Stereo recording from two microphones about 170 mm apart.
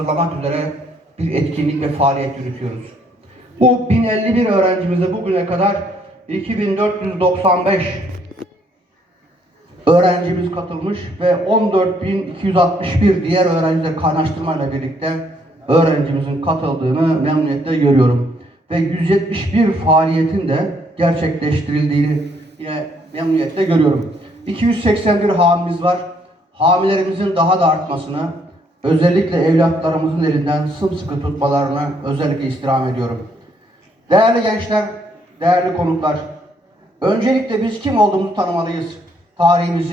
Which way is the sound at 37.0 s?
25° right (ahead or behind).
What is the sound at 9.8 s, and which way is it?
A man's voice, 30° right (ahead or behind).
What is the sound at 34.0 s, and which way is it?
A man's voice, 30° right (ahead or behind).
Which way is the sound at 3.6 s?
35° right (ahead or behind).